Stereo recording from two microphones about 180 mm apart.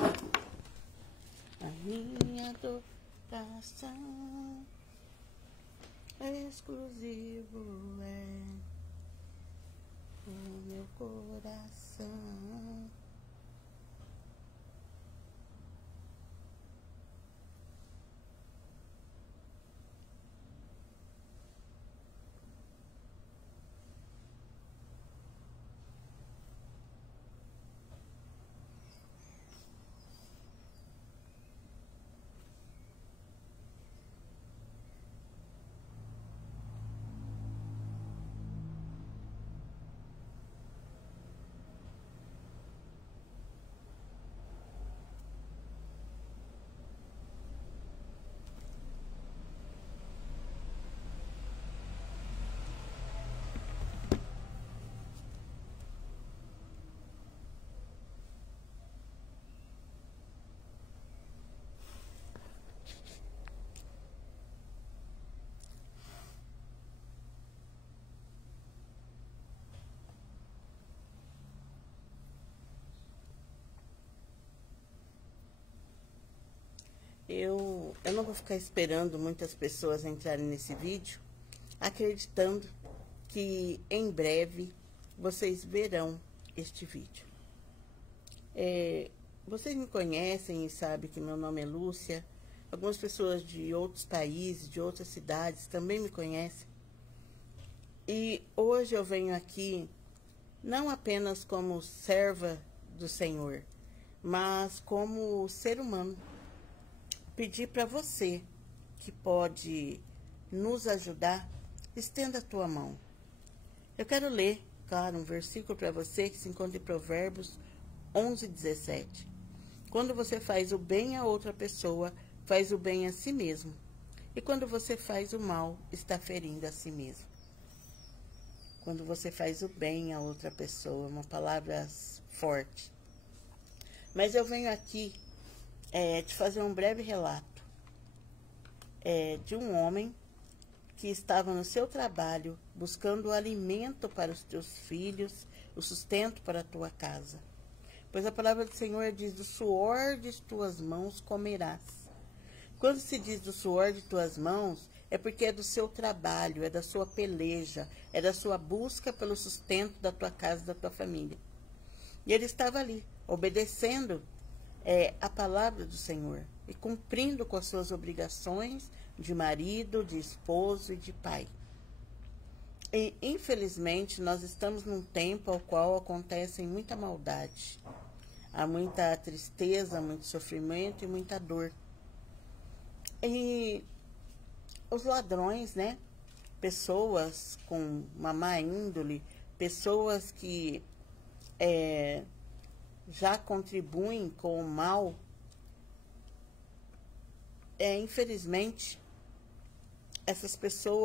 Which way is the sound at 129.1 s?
15° right (ahead or behind).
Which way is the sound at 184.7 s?
15° right (ahead or behind).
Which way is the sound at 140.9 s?
15° right (ahead or behind).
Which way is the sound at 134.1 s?
15° right (ahead or behind).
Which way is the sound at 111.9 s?
15° right (ahead or behind).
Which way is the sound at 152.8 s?
15° right (ahead or behind).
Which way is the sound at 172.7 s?
15° right (ahead or behind).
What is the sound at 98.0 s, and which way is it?
A man's voice, 10° right (ahead or behind).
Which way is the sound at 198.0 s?
15° right (ahead or behind).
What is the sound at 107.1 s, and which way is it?
Speech, 10° right (ahead or behind).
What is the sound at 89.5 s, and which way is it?
Speech, 10° right (ahead or behind).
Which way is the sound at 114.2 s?
10° right (ahead or behind).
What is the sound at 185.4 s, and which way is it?
Speech, 15° right (ahead or behind).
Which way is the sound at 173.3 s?
15° right (ahead or behind).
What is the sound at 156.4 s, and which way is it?
A woman's voice, 10° right (ahead or behind).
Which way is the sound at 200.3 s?
15° right (ahead or behind).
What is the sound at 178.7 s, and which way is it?
Speech, 15° right (ahead or behind).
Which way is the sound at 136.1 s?
15° right (ahead or behind).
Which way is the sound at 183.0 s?
15° right (ahead or behind).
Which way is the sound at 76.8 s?
10° right (ahead or behind).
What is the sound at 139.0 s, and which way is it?
Speech, 10° right (ahead or behind).